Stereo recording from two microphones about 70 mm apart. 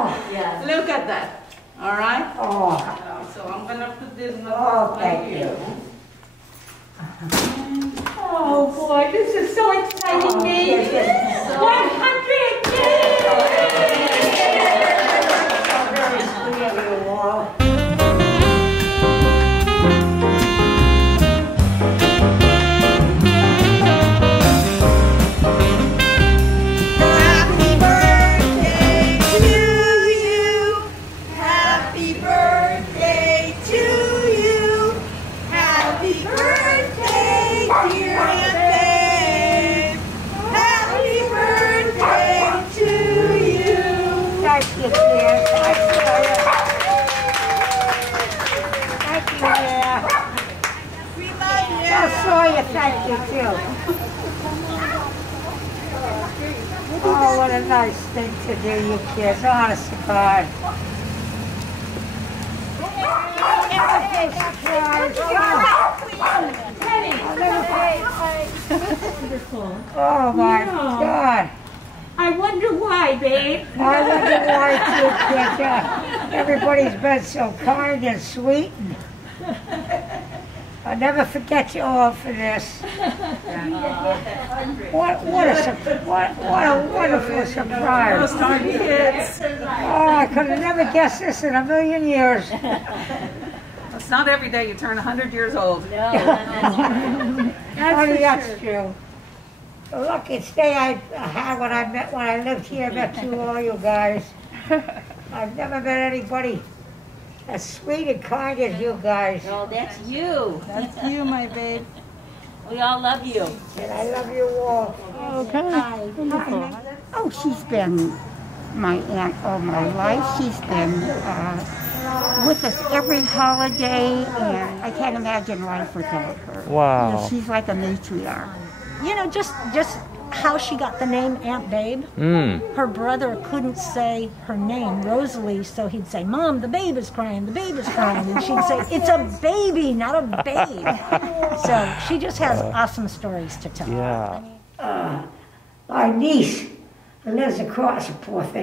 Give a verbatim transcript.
Yeah. Look at that. All right? Oh. So I'm going to put this oh, thank you. you. Oh, boy, this is so exciting, oh, baby. Yes, yes. So, one hundred! Thank you, too. Oh, what a nice thing to do, you kids. Honest to God. Birthday surprise. Oh, my God. I wonder why, babe. I wonder why, too, kids. Uh, everybody's been so kind and sweet. And I'll never forget you all for this. What, what, a, what, what a wonderful surprise. Oh, I could have never guessed this in a million years. It's not every day you turn one hundred years old. No, that's true. That's, that's sure. true. The luckiest day I had when I met when I lived here, I met you all, you guys. I've never met anybody as sweet and kind as you guys. Oh, that's you. That's you, my babe. We all love you. And I love you all. Okay. Hi. Hi. Oh, she's been my aunt all my life. She's been uh, with us every holiday, and I can't imagine life without her. Wow. You know, she's like a matriarch. You know, just just how she got the name Aunt Babe. Mm. Her brother couldn't say her name, Rosalie, so he'd say, Mom, the babe is crying, the babe is crying. And she'd say, it's a baby, not a babe. So she just has awesome stories to tell. Yeah. Uh, my niece lives across, poor thing.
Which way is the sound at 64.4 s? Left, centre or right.
Left.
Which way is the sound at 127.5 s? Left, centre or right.
Centre.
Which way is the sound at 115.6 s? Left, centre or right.
Centre.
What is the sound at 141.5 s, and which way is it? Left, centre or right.
A woman's voice, centre.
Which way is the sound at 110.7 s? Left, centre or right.
Left.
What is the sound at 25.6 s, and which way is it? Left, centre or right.
Music, centre.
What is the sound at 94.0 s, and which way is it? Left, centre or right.
A woman's voice, left.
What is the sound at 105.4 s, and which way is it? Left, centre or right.
A woman's voice, centre.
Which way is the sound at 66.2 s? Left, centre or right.
Left.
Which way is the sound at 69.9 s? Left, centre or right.
Centre.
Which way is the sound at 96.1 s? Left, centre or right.
Centre.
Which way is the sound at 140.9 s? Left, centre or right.
Centre.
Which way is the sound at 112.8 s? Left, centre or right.
Right.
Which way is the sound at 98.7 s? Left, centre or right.
Centre.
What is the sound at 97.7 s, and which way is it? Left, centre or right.
A man's voice, right.